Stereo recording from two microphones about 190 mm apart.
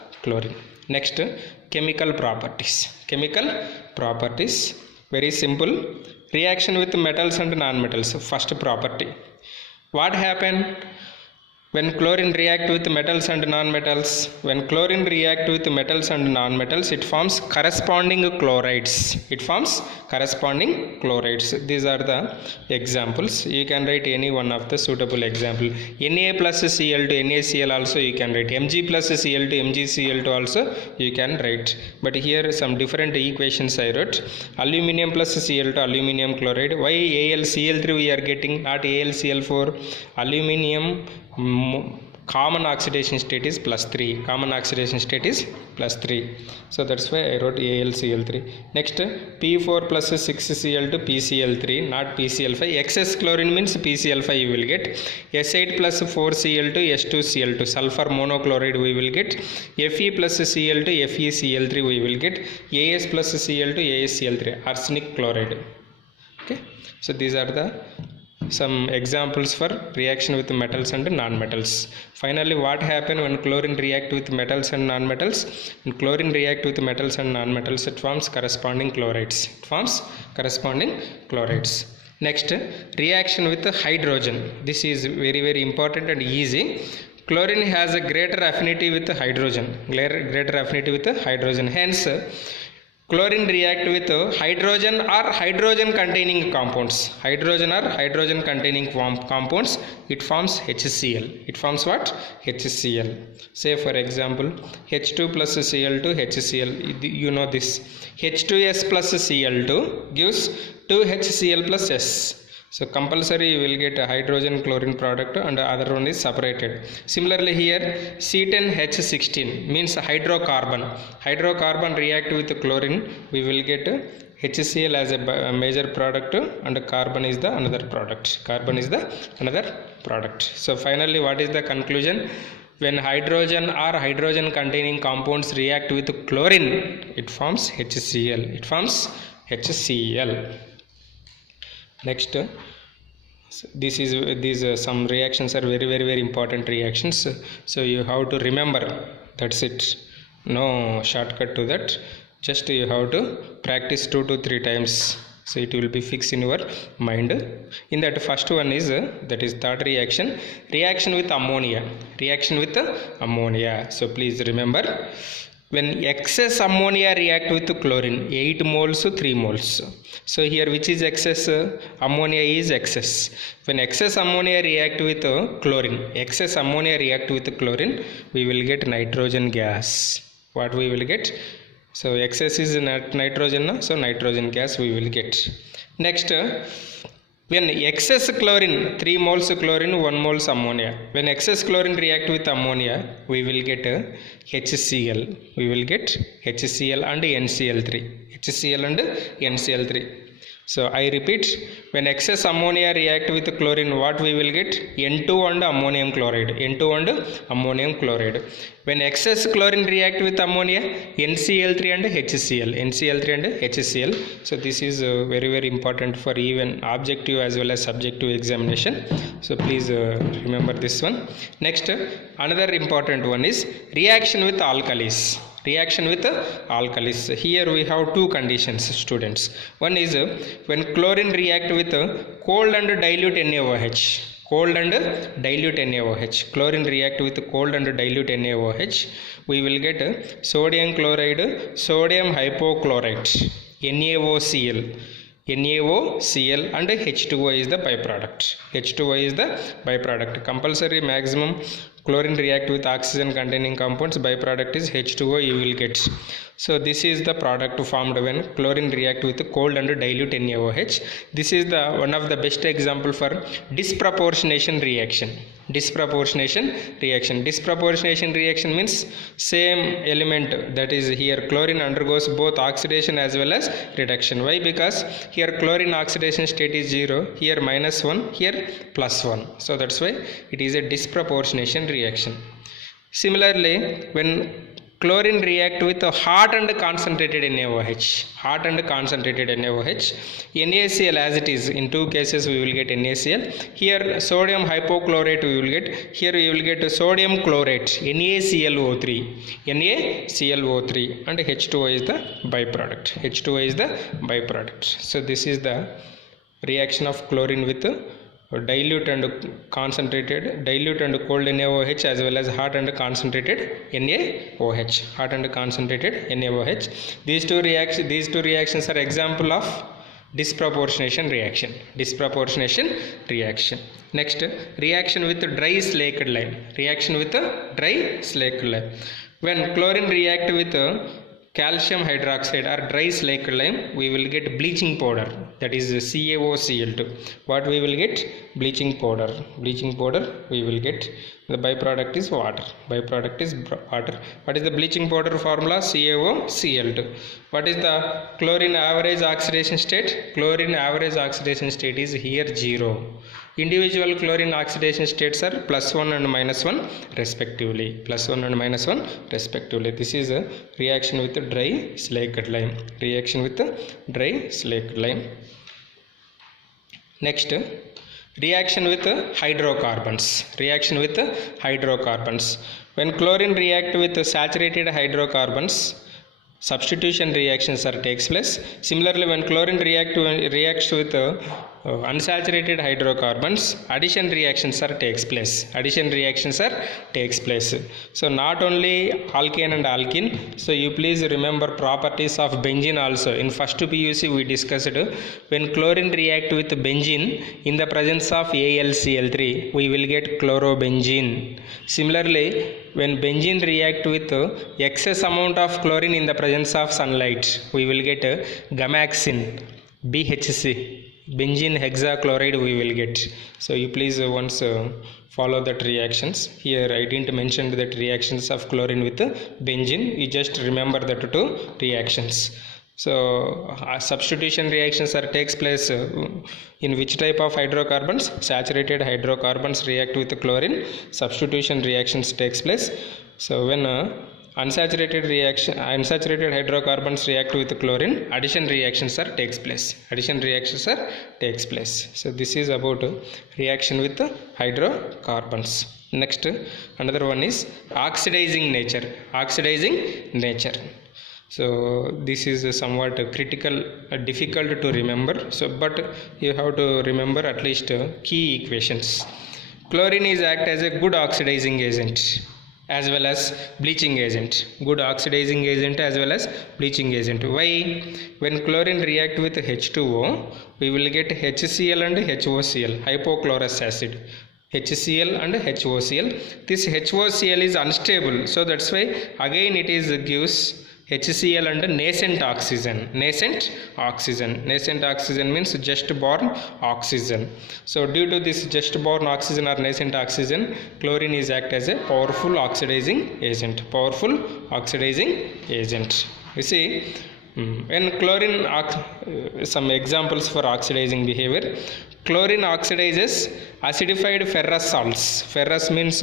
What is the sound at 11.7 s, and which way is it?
A man's voice, 45° left (ahead or behind).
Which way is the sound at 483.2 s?
55° left (ahead or behind).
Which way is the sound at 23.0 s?
45° left (ahead or behind).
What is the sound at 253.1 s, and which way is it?
Speech, 45° left (ahead or behind).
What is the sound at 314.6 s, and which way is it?
A man's voice, 55° left (ahead or behind).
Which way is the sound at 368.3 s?
45° left (ahead or behind).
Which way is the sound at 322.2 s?
45° left (ahead or behind).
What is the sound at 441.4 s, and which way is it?
A man's voice, 45° left (ahead or behind).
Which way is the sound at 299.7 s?
50° left (ahead or behind).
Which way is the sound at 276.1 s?
45° left (ahead or behind).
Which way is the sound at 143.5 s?
40° left (ahead or behind).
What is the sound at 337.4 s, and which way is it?
A man's voice, 45° left (ahead or behind).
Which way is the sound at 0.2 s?
40° left (ahead or behind).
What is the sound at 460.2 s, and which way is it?
A man's voice, 55° left (ahead or behind).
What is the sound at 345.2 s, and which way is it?
A man's voice, 55° left (ahead or behind).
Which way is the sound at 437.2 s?
40° left (ahead or behind).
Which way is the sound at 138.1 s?
55° left (ahead or behind).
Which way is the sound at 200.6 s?
40° left (ahead or behind).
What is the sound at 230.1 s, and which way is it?
Speech, 45° left (ahead or behind).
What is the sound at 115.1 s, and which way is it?
A man's voice, 45° left (ahead or behind).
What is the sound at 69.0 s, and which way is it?
A man's voice, 45° left (ahead or behind).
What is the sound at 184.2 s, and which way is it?
A man's voice, 45° left (ahead or behind).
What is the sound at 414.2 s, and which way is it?
A man's voice, 40° left (ahead or behind).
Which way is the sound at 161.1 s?
45° left (ahead or behind).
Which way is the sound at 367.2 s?
45° left (ahead or behind).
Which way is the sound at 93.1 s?
50° left (ahead or behind).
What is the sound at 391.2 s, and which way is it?
A man's voice, 35° left (ahead or behind).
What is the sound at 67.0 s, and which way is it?
Speech, 55° left (ahead or behind).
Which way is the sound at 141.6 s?
40° left (ahead or behind).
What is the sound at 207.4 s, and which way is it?
A man's voice, 40° left (ahead or behind).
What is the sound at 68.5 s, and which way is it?
Speech, 45° left (ahead or behind).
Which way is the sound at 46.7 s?
35° left (ahead or behind).